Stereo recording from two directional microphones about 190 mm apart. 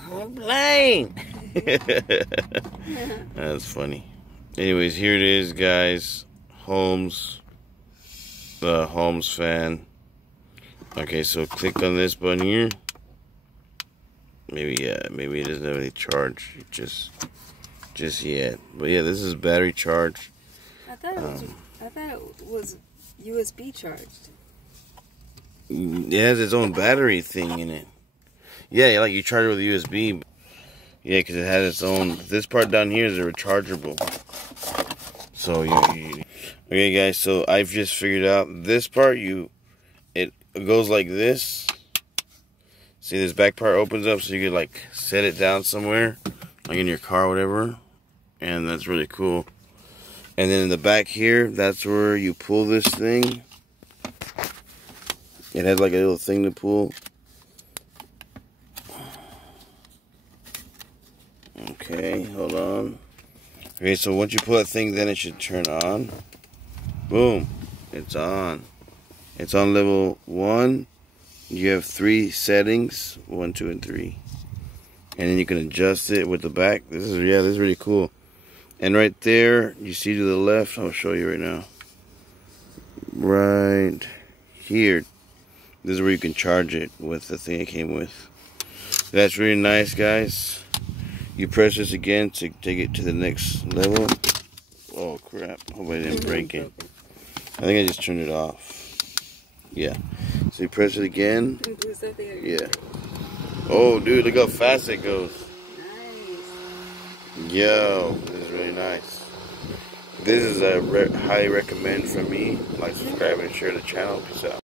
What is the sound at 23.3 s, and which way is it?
Speech, 50° left (ahead or behind).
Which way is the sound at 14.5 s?
5° right (ahead or behind).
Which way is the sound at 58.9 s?
Centre (ahead or behind).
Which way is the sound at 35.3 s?
15° right (ahead or behind).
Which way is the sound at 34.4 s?
Centre (ahead or behind).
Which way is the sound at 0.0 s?
5° left (ahead or behind).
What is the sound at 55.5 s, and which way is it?
Speech, centre (ahead or behind).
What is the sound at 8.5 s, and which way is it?
Speech, 5° right (ahead or behind).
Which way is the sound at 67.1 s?
Centre (ahead or behind).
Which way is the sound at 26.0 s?
25° right (ahead or behind).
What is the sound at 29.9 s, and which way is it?
Speech, 5° right (ahead or behind).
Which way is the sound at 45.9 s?
5° right (ahead or behind).